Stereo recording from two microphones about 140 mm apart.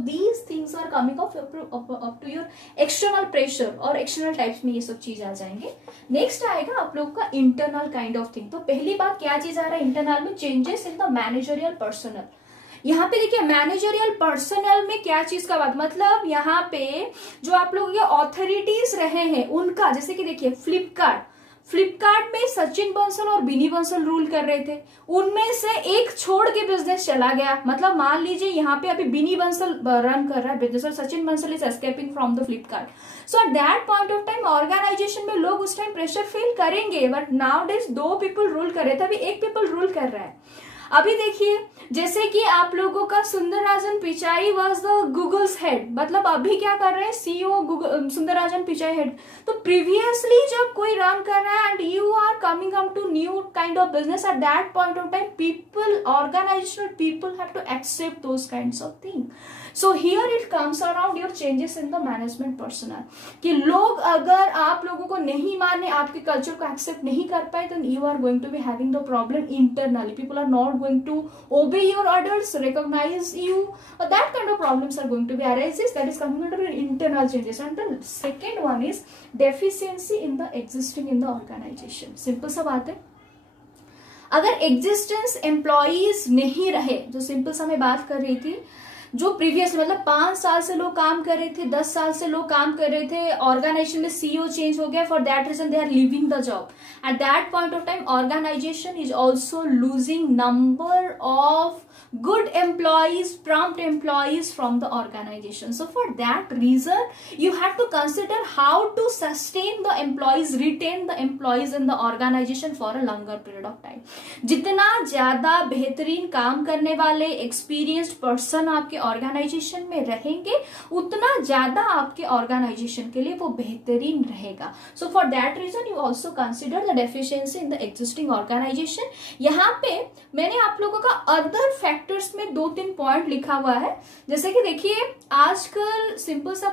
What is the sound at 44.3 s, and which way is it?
A woman's voice, 5° right (ahead or behind).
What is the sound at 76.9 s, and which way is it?
A woman's voice, 25° right (ahead or behind).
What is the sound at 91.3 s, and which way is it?
A woman's voice, 25° right (ahead or behind).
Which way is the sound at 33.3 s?
25° right (ahead or behind).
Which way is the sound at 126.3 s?
25° right (ahead or behind).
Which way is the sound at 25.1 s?
10° right (ahead or behind).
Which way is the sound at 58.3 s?
15° right (ahead or behind).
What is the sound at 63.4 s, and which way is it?
A woman's voice, 15° right (ahead or behind).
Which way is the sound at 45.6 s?
10° right (ahead or behind).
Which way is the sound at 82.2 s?
10° right (ahead or behind).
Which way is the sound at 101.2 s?
15° right (ahead or behind).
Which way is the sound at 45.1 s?
15° right (ahead or behind).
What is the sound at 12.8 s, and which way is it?
A woman's voice, 30° right (ahead or behind).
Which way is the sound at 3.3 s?
40° right (ahead or behind).